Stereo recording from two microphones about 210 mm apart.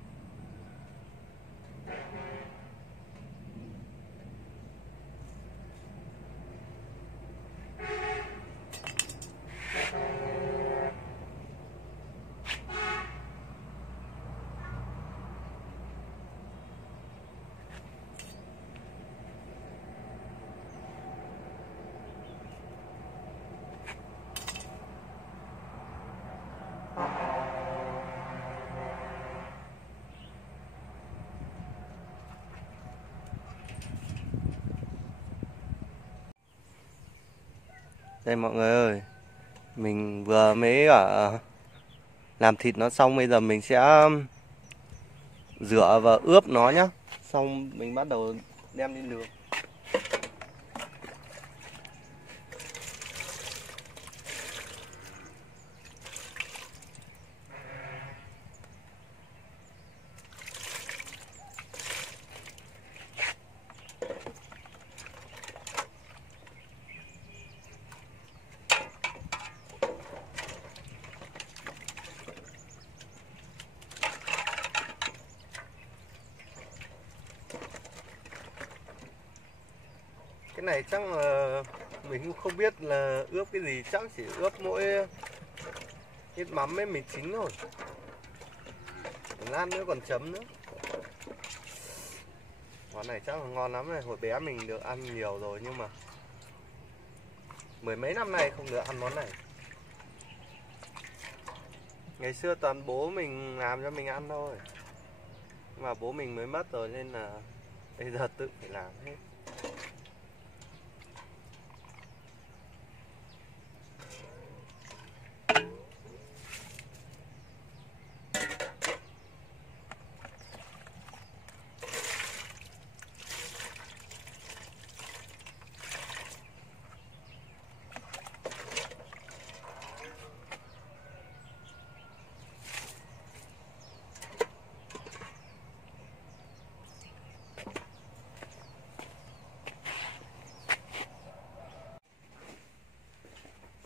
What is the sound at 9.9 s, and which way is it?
Vehicle, 50° left (ahead or behind).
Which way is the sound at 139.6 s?
30° left (ahead or behind).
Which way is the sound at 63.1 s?
10° right (ahead or behind).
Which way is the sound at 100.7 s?
Centre (ahead or behind).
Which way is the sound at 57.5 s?
50° right (ahead or behind).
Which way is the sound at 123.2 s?
Centre (ahead or behind).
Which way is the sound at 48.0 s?
25° right (ahead or behind).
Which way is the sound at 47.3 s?
30° right (ahead or behind).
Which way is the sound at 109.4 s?
Centre (ahead or behind).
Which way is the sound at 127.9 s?
5° left (ahead or behind).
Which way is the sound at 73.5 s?
Centre (ahead or behind).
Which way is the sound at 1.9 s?
45° left (ahead or behind).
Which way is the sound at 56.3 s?
Centre (ahead or behind).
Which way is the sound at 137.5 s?
5° right (ahead or behind).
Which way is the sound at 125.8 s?
Centre (ahead or behind).